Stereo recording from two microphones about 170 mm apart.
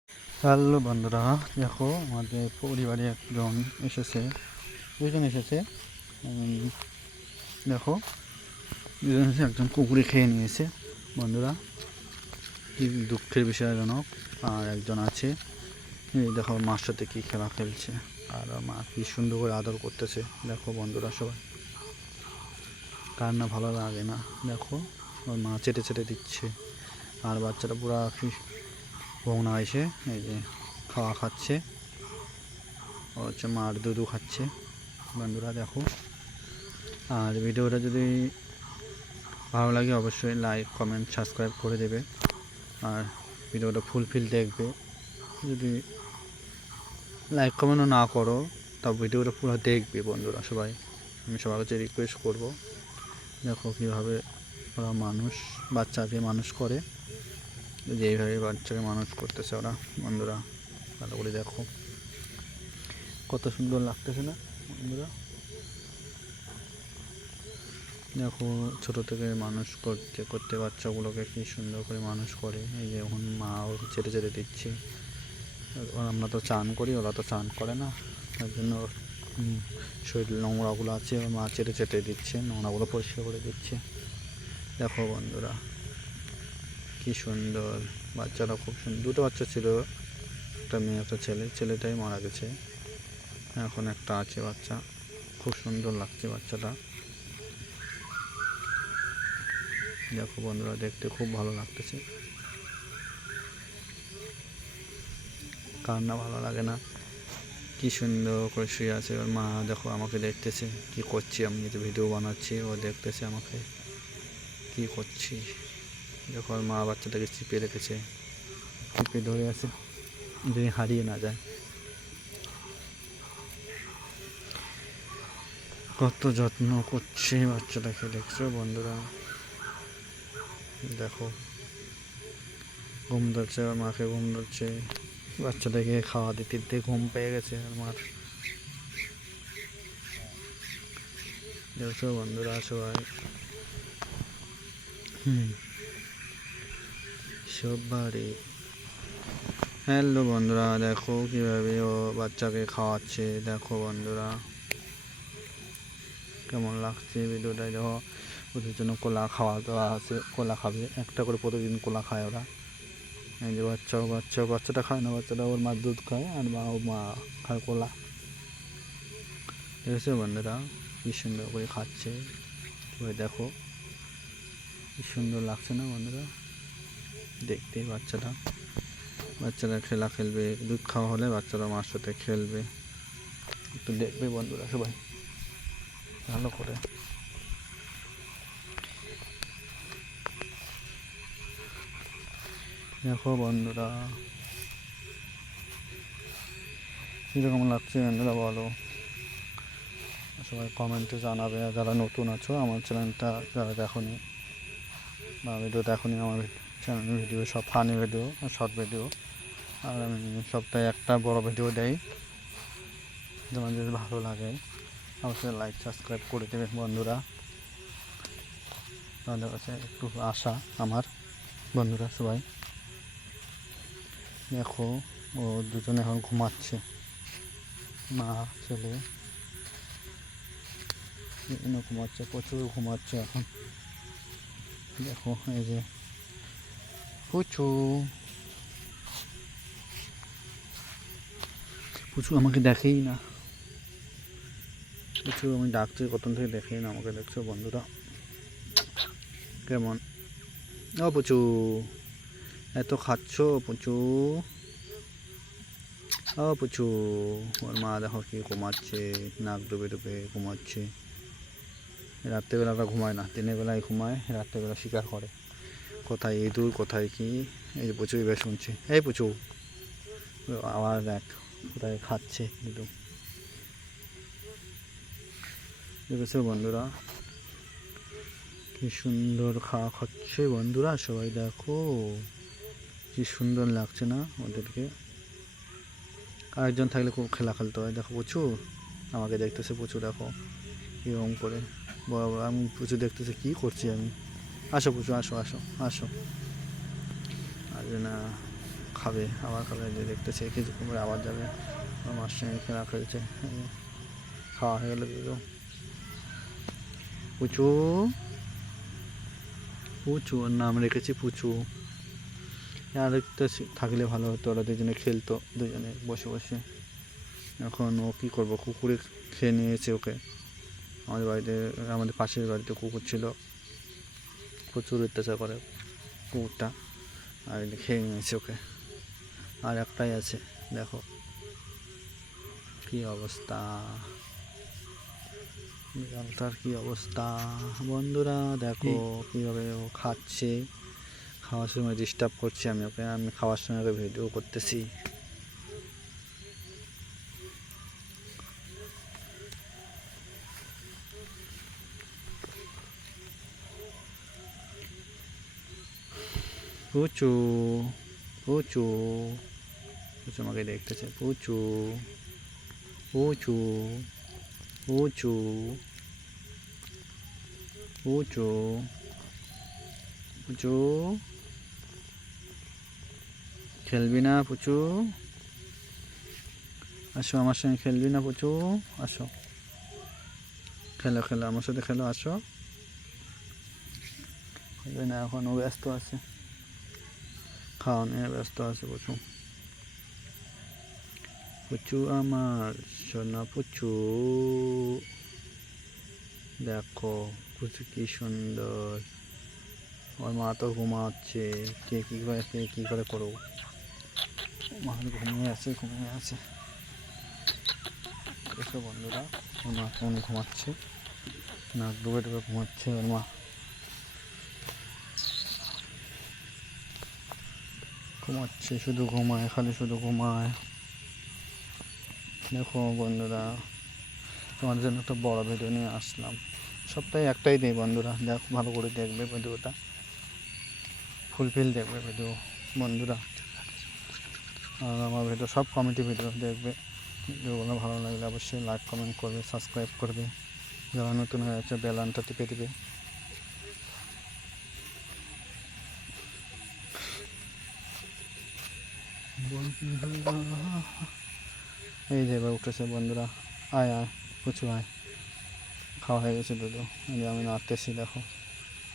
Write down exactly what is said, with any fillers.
Hello বন্ধুরা, দেখো আমাদের পরিবারে একজন এসেছে, দুজন এসেছে। দেখো দুজন এসে একজন কুকুরে খেয়ে নিয়েছে বন্ধুরা, কি দুঃখের বিষয়জনক। আর একজন আছে, দেখো মার সাথে কী খেলা খেলছে, আর মা কি সুন্দর করে আদর করতেছে। দেখো বন্ধুরা, সবাই কার না ভালো লাগে না। দেখো ওর মা চেটে চেটে দিচ্ছে, আর বাচ্চাটা পুরো ভোগনা এসে এই যে খাওয়া খাচ্ছে, ও হচ্ছে মার দুধু খাচ্ছে বন্ধুরা। দেখো, আর ভিডিওটা যদি ভালো লাগে অবশ্যই লাইক কমেন্ট সাবস্ক্রাইব করে দেবে, আর ভিডিওটা ফুলফিল দেখবে। যদি লাইক কমেন্টও না করো তা ভিডিওটা পুরো দেখবে বন্ধুরা সবাই, আমি সবার কাছে রিকোয়েস্ট করব। দেখো কীভাবে ওরা মানুষ বাচ্চাকে মানুষ করে, যে এইভাবে বাচ্চাকে মানুষ করতেছে ওরা বন্ধুরা। ভালো করে দেখো, কত সুন্দর লাগতেছে না বন্ধুরা। দেখো ছোটো থেকে মানুষ করতে করতে বাচ্চাগুলোকে কি সুন্দর করে মানুষ করে। এই যে এখন মা ওর চেটে চেটে দিচ্ছে। আমরা তো চান করি, ওরা তো চান করে না, তার জন্য শরীর নোংরাগুলো আছে, মা চেটে চেটে দিচ্ছে, নোংরাগুলো পরিষ্কার করে দিচ্ছে। দেখো বন্ধুরা কি সুন্দর, বাচ্চারা খুব সুন্দর। দুটো বাচ্চা ছিল, একটা মেয়ে একটা ছেলে, ছেলেটাই মারা গেছে, এখন একটা আছে বাচ্চা। খুব সুন্দর লাগছে বাচ্চাটা। দেখো বন্ধুরা, দেখতে খুব ভালো লাগতেছে, কার না ভালো লাগে না। কি সুন্দর করে শুয়ে আছে ওর মা। দেখো আমাকে দেখতেছে, কি করছি আমি, যে ভিডিও বানাচ্ছি, ও দেখতেছে আমাকে কি করছি। দেখো ওর মা বাচ্চাটাকে চিপে রেখেছে, চিপে ধরে আছে যদি হারিয়ে না যায়। কত যত্ন করছে বাচ্চাটাকে, দেখছো বন্ধুরা। দেখো ঘুম ধরছে, ওর মাকে ঘুম ধরছে, বাচ্চাটাকে খাওয়া দিতে দিতে ঘুম পেয়ে গেছে আর মার। দেখছো বন্ধুরা সবাই, হুম সবারই। হ্যালো বন্ধুরা, দেখো কীভাবে ও বাচ্চাকে খাওয়াচ্ছে। দেখো বন্ধুরা কেমন লাগছে ভিডিওটায়। দেখো ওদের জন্য কলা খাওয়া দাওয়া আছে, কলা খাবে, একটা করে প্রতিদিন কলা খায় ওরা। এই যে বাচ্চাও বাচ্চা বাচ্চাটা খায় না, বাচ্চাটা ওর মার দুধ খায়, আর মা ও মা খায় কলা। ঠিক আছে বন্ধুরা, কি সুন্দর করে খাচ্ছে ওই। দেখো কি সুন্দর লাগছে না বন্ধুরা দেখতে। বাচ্চাটা বাচ্চারা খেলা খেলবে, দুধ খাওয়া হলে বাচ্চারা মার সাথে খেলবে, একটু দেখবে বন্ধুরা সবাই ভালো করে। দেখো বন্ধুরা কীরকম লাগছে বন্ধুরা বলো, সবাই কমেন্টে জানাবে। যারা নতুন আছো আমার চ্যানেলটা যারা দেখোনি বা ভিডিও দেখোনি, আমার চ্যানেলের ভিডিও সব ফানি ভিডিও, শর্ট ভিডিও, আর আমি সপ্তাহে একটা বড় ভিডিও দেই। তোমার যদি ভালো লাগে অবশ্যই লাইক সাবস্ক্রাইব করে দেবে বন্ধুরা। তাহলে কাছে একটু আশা আমার বন্ধুরা সবাই। দেখো ও দুজনে এখন ঘুমাচ্ছে, মা ছেলে ঘুমাচ্ছে, প্রচুর ঘুমাচ্ছে এখন। দেখো এই যে পুচু পুচু আমাকে দেখেই না, কিছু আমি ডাকছি কতক্ষণ থেকে দেখেই না আমাকে, দেখছো বন্ধুরা কেমন? ও পুচু এত খাচ্ছ পুচু, ও পুচু ওর মা দেখো কি ঘুমাচ্ছে, নাক ডুবে ডুবে ঘুমাচ্ছে। রাত্রেবেলাটা ঘুমায় না, দিনের বেলায় ঘুমায়, রাত্রেবেলা শিকার করে, কোথায় ইঁদুর কোথায় কি। এই যে পুচু এবার শুনছে, এই পুচু আওয়াজ দেখ কোথায় খাচ্ছে ইঁদুর, দেখেছো বন্ধুরা কি সুন্দর খাওয়া খাচ্ছে বন্ধুরা। সবাই দেখো কি সুন্দর লাগছে না ওদেরকে। আরেকজন থাকলে খুব খেলা খেলতে হয়। দেখো প্রচুর আমাকে দেখতেছে, প্রচুর দেখো এরকম করে বড় বড়, আমি প্রচুর দেখতেছে কি করছি আমি। আসো প্রচুর আসো আসো আসো, আর না খাবে আবার খাবে, যে দেখতেছে কিছুক্ষণ করে আবার যাবে, আমার সঙ্গে খেলা খেলছে। খাওয়া হয়ে গেলে দিল পুচু, পুচু ওর নাম রেখেছি পুচু। আরেকটা থাকলে ভালো হতো, ওরা দুজনে খেলতো দুজনে বসে বসে। এখন ও কী করবো, কুকুরে খেয়ে নিয়েছে ওকে। আমাদের বাড়িতে, আমাদের পাশের বাড়িতে কুকুর ছিল, প্রচুর অত্যাচার করে কুকুরটা, আর খেয়ে নিয়েছে ওকে। আর একটাই আছে, দেখো কি অবস্থা, বিড়ালটার কি অবস্থা বন্ধুরা। দেখো কীভাবে ও খাচ্ছে, খাওয়ার সময় ডিস্টার্ব করছি আমি ওকে, আমি খাওয়ার সময় ওকে ভিডিও করতেছি। পুচু পুচু পুচু আমাকে দেখতেছে, পুচু পুচু পুচু পুচু পুচু খেলবি না পুচু, আসো আমার সঙ্গে খেলবি না পুচু, আসো খেলো খেলো আমার সাথে খেলো, আসো। খেলবে না এখন, ও ব্যস্ত আছে, খাওয়া নিয়ে ব্যস্ত আছে পুচু। পুচু আমার সোনা পুচু, দেখো পুচু কি সুন্দর, ওর মা তো ঘুমাচ্ছে, কে কী করে কে কী করে করো, মা ঘুমিয়ে আছে ঘুমিয়ে আছে দেখো বন্ধুরা। ওর মা কেমন ঘুমাচ্ছে, নাক ডুবে ডুবে ঘুমাচ্ছে ওর মা, ঘুমাচ্ছে শুধু ঘুমায়, খালি শুধু ঘুমায়। দেখো বন্ধুরা তোমাদের জন্য একটা বড় ভিডিও নিয়ে আসলাম, সপ্তাহে একটাই দিই বন্ধুরা, দেখো ভালো করে দেখবে ভিডিওটা, ফুলফিল দেখবে ভিডিও বন্ধুরা। আর আমার ভিডিও সব কমেডি ভিডিও দেখবে, ভিডিওগুলো ভালো লাগলে অবশ্যই লাইক কমেন্ট করবে, সাবস্ক্রাইব করবে, যারা নতুন হয়ে আছে বেল আইকনটা টিপে দেবে। এই যে এবার উঠেছে বন্ধুরা, আয় আয় পুচু আয়, খাওয়া হয়ে গেছে দুধ, আমি নাড়তেছি দেখো।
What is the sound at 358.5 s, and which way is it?
Speech, 5° right (ahead or behind).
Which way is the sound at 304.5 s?
5° right (ahead or behind).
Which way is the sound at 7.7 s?
5° right (ahead or behind).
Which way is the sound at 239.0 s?
35° right (ahead or behind).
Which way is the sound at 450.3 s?
10° right (ahead or behind).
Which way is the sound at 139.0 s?
90° right.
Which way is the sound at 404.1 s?
35° left (ahead or behind).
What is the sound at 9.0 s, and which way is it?
Speech, 5° right (ahead or behind).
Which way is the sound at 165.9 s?
35° right (ahead or behind).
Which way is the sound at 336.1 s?
15° right (ahead or behind).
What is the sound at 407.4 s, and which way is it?
Chicken, 35° left (ahead or behind).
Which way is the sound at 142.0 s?
5° right (ahead or behind).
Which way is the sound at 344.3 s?
5° right (ahead or behind).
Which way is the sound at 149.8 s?
5° right (ahead or behind).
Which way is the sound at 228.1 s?
20° left (ahead or behind).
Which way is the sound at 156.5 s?
5° right (ahead or behind).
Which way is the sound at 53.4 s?
Centre (ahead or behind).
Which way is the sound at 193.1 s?
5° right (ahead or behind).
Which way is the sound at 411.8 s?
Centre (ahead or behind).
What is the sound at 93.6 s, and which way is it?
Speech, 5° right (ahead or behind).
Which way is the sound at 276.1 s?
15° right (ahead or behind).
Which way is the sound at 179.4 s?
5° right (ahead or behind).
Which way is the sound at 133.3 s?
Centre (ahead or behind).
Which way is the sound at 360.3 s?
5° right (ahead or behind).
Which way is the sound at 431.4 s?
5° left (ahead or behind).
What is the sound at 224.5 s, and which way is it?
Speech, centre (ahead or behind).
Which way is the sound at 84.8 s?
5° left (ahead or behind).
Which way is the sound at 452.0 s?
Centre (ahead or behind).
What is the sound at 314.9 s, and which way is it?
Speech, 5° right (ahead or behind).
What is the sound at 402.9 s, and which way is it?
Speech, centre (ahead or behind).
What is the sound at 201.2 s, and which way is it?
Speech, centre (ahead or behind).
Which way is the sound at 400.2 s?
5° right (ahead or behind).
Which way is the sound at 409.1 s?
35° left (ahead or behind).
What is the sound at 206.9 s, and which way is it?
Speech, 5° left (ahead or behind).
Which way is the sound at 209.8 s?
5° right (ahead or behind).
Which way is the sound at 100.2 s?
5° right (ahead or behind).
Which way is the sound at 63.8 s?
25° right (ahead or behind).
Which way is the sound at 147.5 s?
5° right (ahead or behind).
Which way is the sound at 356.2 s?
10° right (ahead or behind).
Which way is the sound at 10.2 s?
20° right (ahead or behind).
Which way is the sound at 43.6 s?
5° left (ahead or behind).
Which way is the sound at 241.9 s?
Centre (ahead or behind).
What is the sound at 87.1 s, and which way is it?
Speech, 5° left (ahead or behind).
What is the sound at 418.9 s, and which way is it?
Speech, centre (ahead or behind).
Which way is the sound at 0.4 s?
5° right (ahead or behind).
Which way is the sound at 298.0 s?
5° right (ahead or behind).